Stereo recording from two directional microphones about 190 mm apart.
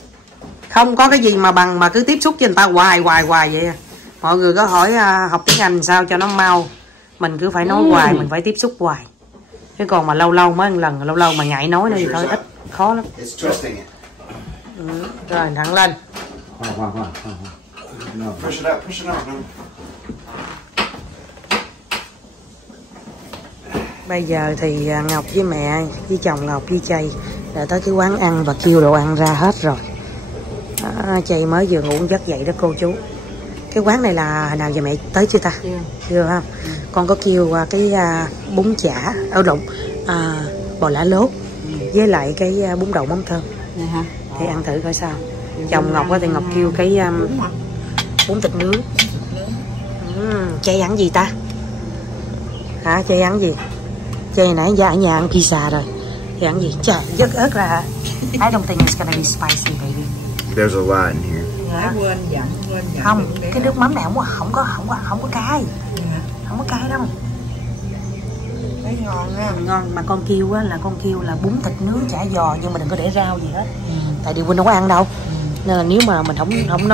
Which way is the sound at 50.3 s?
Centre (ahead or behind).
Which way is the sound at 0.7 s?
10° right (ahead or behind).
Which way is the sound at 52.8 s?
10° right (ahead or behind).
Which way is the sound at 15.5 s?
15° left (ahead or behind).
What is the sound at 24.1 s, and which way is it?
Speech, 15° right (ahead or behind).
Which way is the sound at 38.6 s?
15° right (ahead or behind).